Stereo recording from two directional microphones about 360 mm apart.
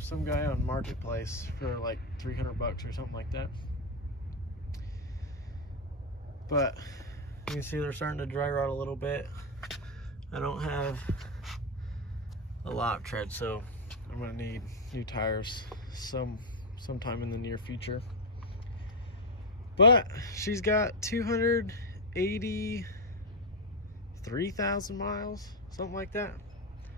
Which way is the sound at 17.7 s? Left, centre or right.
Left.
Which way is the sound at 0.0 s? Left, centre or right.
Centre.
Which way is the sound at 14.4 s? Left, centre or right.
Left.